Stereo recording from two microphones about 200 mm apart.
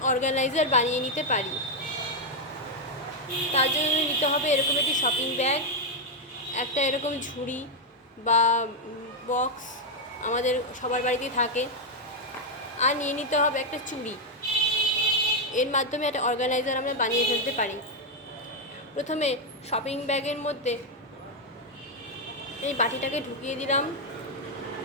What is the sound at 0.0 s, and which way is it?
A woman's voice, 40° left (ahead or behind).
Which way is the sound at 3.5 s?
35° left (ahead or behind).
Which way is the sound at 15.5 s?
40° left (ahead or behind).